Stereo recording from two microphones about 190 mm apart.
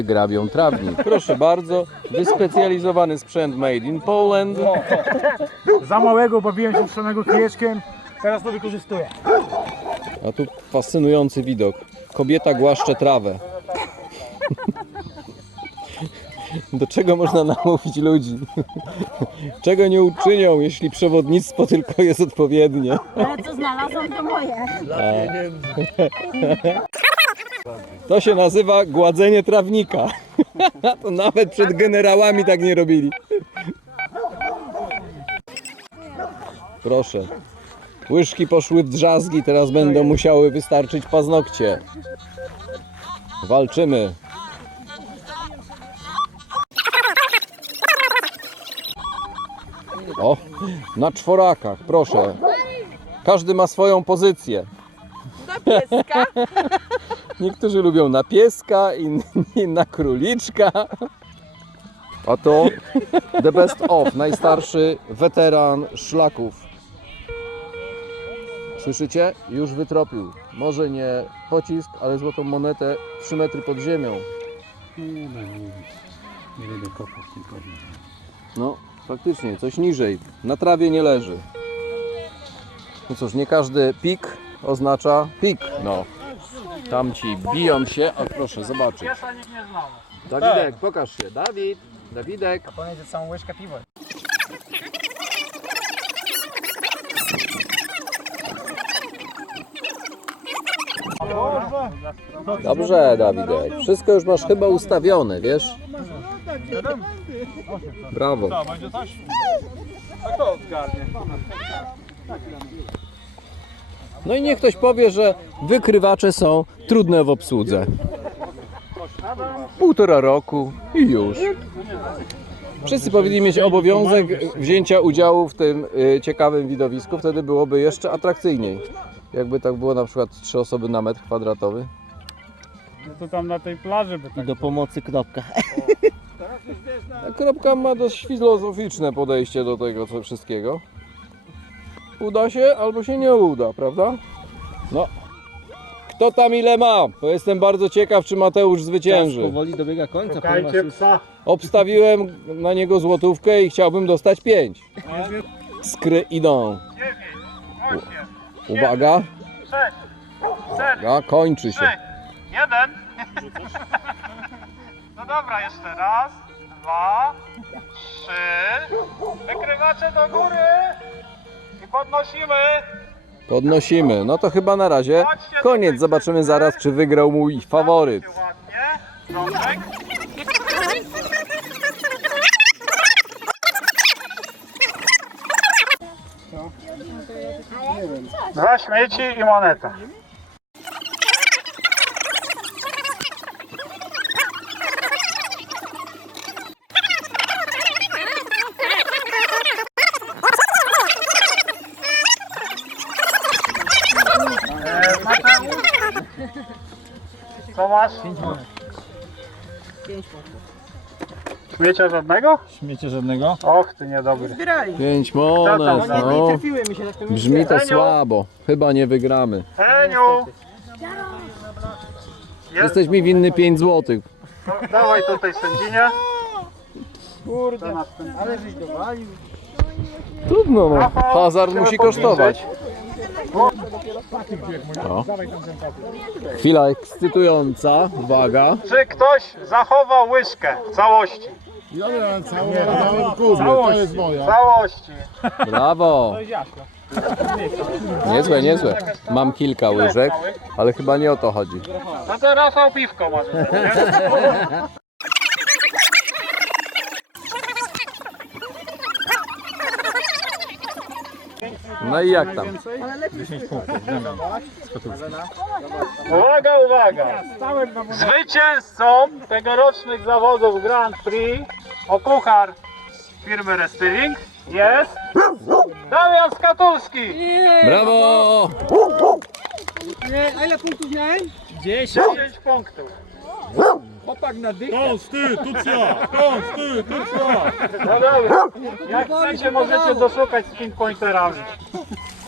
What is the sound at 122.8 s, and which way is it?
Speech, 35° right (ahead or behind).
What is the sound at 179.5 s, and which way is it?
Speech, centre (ahead or behind).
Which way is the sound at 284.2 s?
65° left (ahead or behind).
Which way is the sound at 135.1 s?
20° right (ahead or behind).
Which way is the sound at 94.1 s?
Centre (ahead or behind).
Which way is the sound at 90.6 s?
45° left (ahead or behind).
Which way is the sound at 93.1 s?
15° left (ahead or behind).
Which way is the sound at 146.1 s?
40° right (ahead or behind).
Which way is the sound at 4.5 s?
35° left (ahead or behind).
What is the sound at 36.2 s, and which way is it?
Bow-wow, 35° left (ahead or behind).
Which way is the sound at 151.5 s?
35° right (ahead or behind).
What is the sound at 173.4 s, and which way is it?
Speech, 50° right (ahead or behind).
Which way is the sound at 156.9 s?
55° left (ahead or behind).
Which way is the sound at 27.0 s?
10° right (ahead or behind).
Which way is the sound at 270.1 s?
30° left (ahead or behind).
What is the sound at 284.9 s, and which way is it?
Speech, 50° right (ahead or behind).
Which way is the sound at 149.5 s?
60° left (ahead or behind).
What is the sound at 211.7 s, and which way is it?
Speech, 35° right (ahead or behind).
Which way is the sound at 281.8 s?
60° left (ahead or behind).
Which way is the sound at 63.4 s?
15° right (ahead or behind).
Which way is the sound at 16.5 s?
40° right (ahead or behind).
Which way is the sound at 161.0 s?
25° right (ahead or behind).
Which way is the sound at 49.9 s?
55° right (ahead or behind).